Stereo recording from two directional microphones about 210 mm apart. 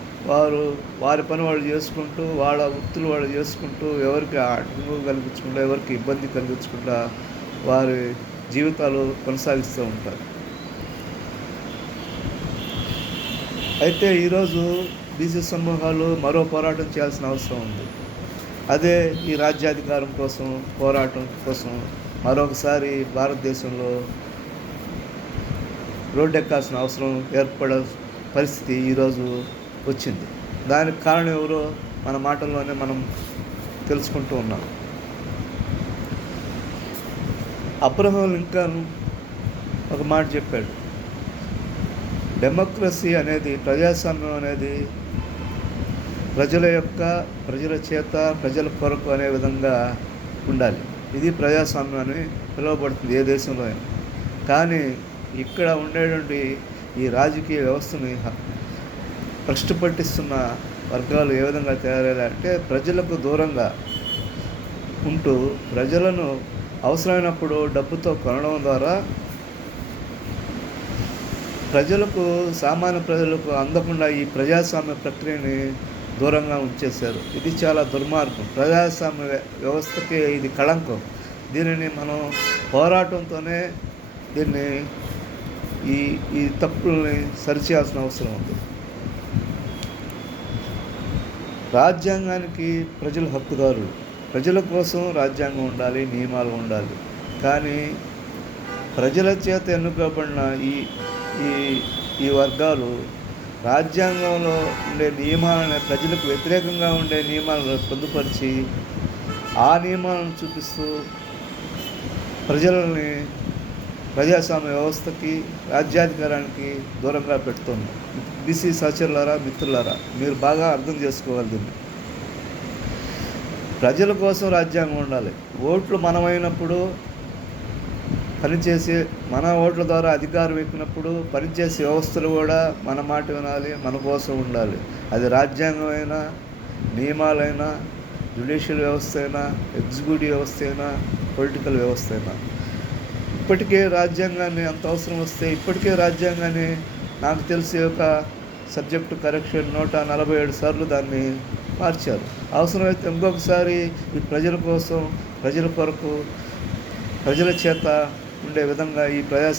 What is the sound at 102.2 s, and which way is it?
Speech, 15° left (ahead or behind).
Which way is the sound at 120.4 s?
10° left (ahead or behind).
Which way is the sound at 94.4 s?
15° left (ahead or behind).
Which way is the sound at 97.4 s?
15° left (ahead or behind).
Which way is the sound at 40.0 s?
15° left (ahead or behind).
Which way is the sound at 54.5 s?
15° left (ahead or behind).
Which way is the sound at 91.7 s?
15° left (ahead or behind).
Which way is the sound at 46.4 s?
10° left (ahead or behind).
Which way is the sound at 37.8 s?
15° left (ahead or behind).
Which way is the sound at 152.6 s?
15° left (ahead or behind).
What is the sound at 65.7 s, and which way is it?
Speech, 10° left (ahead or behind).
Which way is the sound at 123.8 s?
15° left (ahead or behind).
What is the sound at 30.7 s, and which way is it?
A man's voice, 15° left (ahead or behind).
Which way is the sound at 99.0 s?
15° left (ahead or behind).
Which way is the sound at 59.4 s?
15° left (ahead or behind).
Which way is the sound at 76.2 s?
15° left (ahead or behind).